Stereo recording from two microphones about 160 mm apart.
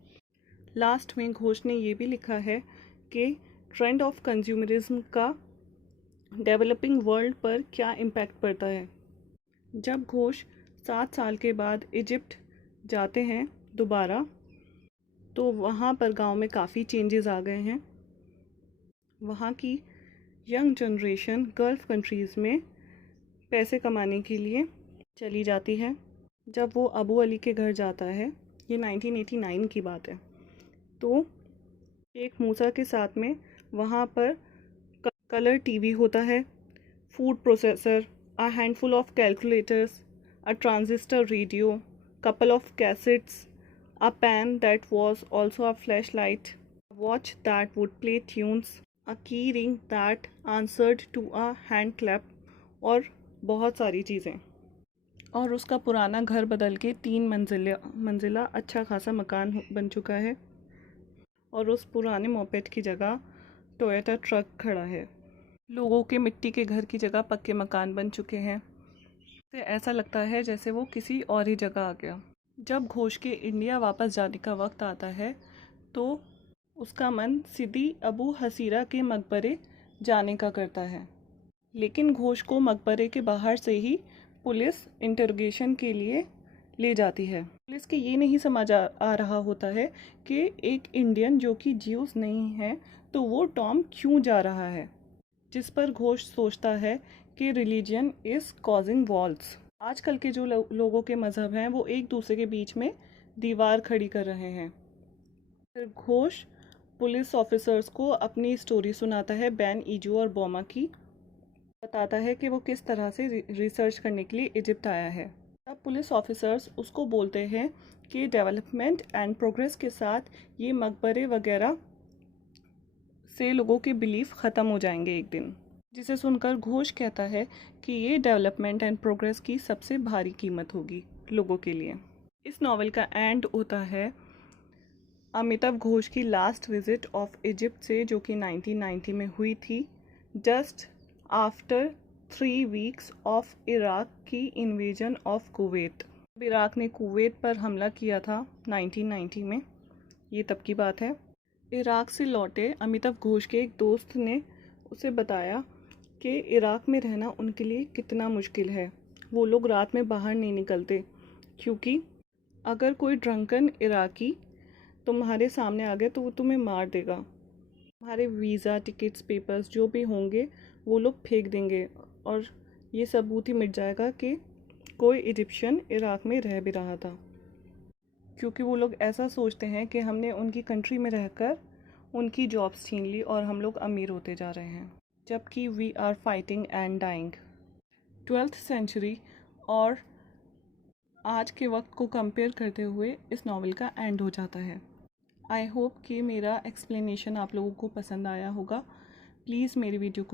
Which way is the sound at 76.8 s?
45° left (ahead or behind).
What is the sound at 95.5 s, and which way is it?
Speech, 45° left (ahead or behind).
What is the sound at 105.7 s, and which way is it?
Speech, 35° left (ahead or behind).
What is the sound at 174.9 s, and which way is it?
Speech, 30° left (ahead or behind).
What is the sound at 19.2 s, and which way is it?
A woman's voice, 45° left (ahead or behind).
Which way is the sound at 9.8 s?
45° left (ahead or behind).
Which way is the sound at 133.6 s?
40° left (ahead or behind).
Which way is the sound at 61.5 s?
45° left (ahead or behind).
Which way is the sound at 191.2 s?
45° left (ahead or behind).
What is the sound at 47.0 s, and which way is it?
A woman's voice, 45° left (ahead or behind).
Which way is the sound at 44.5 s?
35° left (ahead or behind).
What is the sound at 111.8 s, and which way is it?
Speech, 40° left (ahead or behind).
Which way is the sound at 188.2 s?
40° left (ahead or behind).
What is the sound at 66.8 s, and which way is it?
Speech, 45° left (ahead or behind).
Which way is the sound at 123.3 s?
30° left (ahead or behind).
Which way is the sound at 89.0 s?
45° left (ahead or behind).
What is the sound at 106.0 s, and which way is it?
Speech, 50° left (ahead or behind).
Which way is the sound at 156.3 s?
25° left (ahead or behind).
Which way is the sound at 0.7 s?
45° left (ahead or behind).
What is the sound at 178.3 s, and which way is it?
A woman's voice, 35° left (ahead or behind).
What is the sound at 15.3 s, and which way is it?
A woman's voice, 45° left (ahead or behind).